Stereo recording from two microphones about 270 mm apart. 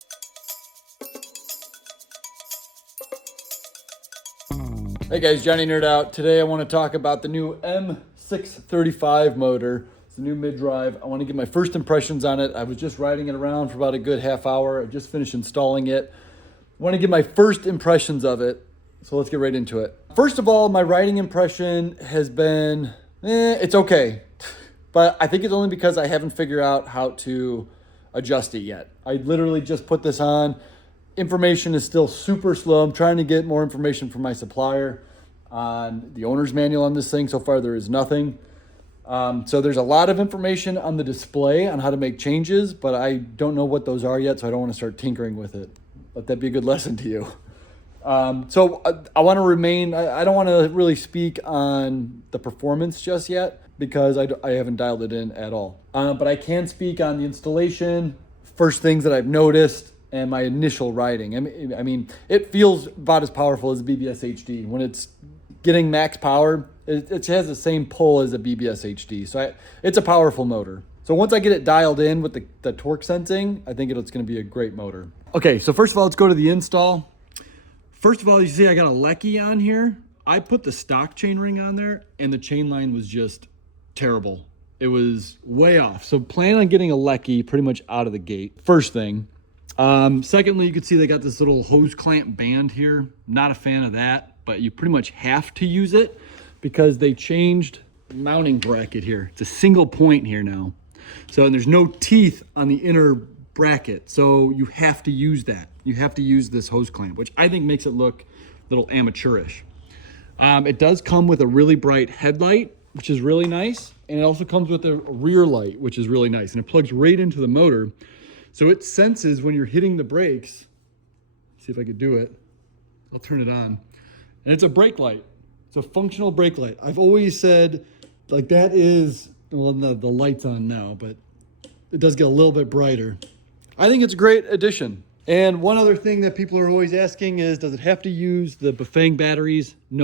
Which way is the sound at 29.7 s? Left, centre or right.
Centre.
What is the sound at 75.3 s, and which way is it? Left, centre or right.
Speech, centre.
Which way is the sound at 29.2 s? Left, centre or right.
Centre.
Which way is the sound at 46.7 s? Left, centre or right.
Centre.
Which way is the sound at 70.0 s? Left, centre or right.
Centre.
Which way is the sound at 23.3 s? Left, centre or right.
Centre.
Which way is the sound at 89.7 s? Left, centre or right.
Right.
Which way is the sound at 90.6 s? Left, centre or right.
Right.